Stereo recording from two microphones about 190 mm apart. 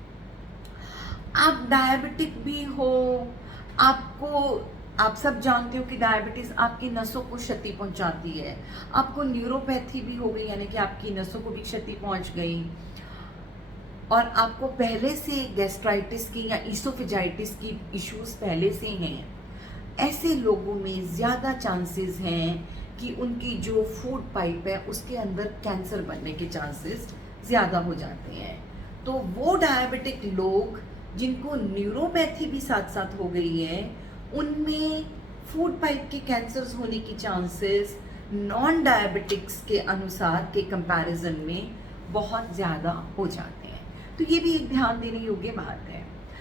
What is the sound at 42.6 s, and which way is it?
A woman's voice, 15° right (ahead or behind).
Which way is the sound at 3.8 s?
15° right (ahead or behind).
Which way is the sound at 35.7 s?
15° right (ahead or behind).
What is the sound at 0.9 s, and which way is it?
A woman's voice, 15° right (ahead or behind).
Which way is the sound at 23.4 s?
15° right (ahead or behind).